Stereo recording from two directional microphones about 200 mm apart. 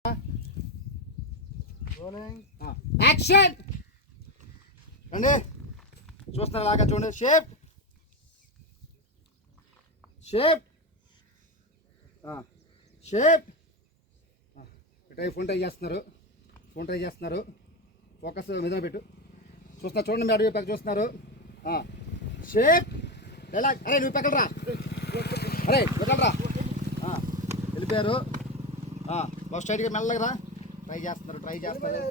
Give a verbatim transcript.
action రండి చూస్తున్నారు లాగా చూడండి షేప్ షేప్ షేప్ ఇటు ఫోన్ ట్రై చేస్తున్నారు ఫోన్ ట్రై చేస్తున్నారు ఫోకస్ మీద పెట్టు చూస్తున్నారు చూడండి మీరు పక్క చూస్తున్నారు షేప్ ఎలా అరే నువ్వు పక్కలరా అరే పక్కలరా వెళ్ళిపోయారు స్ట్రైట్గా మెల్లగా ట్రై చేస్తున్నారు ట్రై చేస్తున్నారు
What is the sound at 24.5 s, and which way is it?
Vehicle, 55° left (ahead or behind).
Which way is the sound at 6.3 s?
30° left (ahead or behind).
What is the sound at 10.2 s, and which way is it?
A woman's voice, 30° left (ahead or behind).